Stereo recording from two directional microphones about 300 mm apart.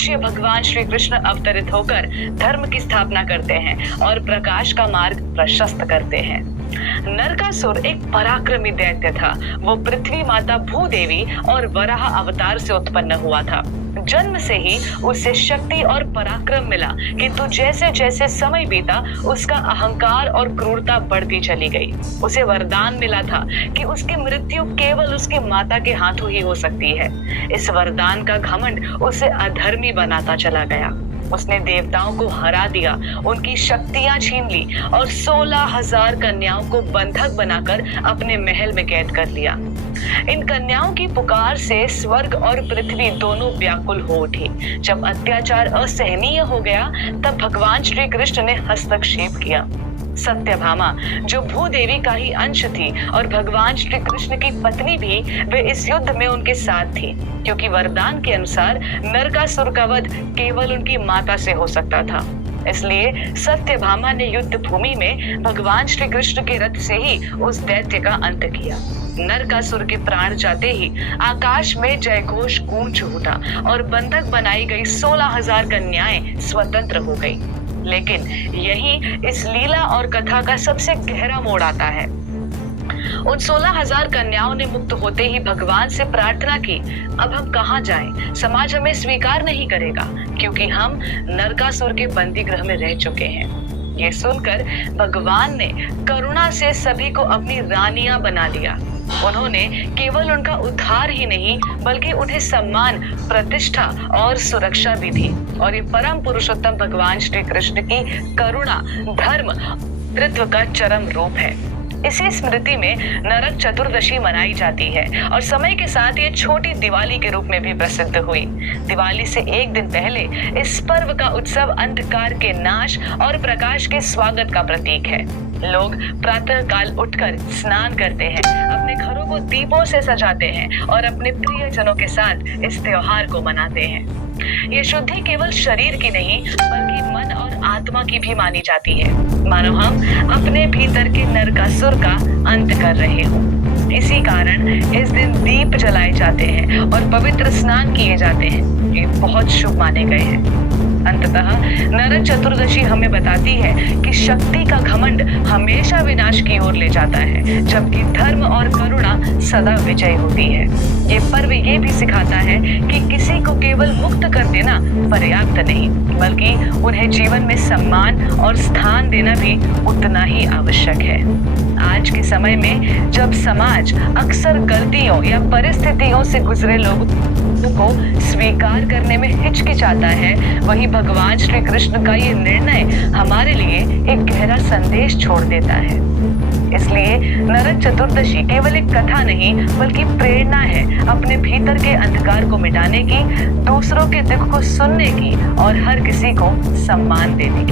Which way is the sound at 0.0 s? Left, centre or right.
Right.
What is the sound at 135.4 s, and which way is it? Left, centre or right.
Speech, right.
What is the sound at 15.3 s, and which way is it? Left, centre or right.
Speech, right.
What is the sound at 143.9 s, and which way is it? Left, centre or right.
Speech, right.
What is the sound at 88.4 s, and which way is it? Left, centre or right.
Speech, right.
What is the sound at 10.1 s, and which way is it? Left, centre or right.
Speech, right.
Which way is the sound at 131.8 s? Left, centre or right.
Right.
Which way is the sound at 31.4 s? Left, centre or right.
Right.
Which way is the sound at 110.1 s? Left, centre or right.
Right.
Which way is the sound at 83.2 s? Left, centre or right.
Right.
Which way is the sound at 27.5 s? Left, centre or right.
Right.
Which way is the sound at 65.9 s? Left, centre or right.
Right.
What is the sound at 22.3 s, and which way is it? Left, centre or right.
Speech, right.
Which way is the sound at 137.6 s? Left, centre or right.
Right.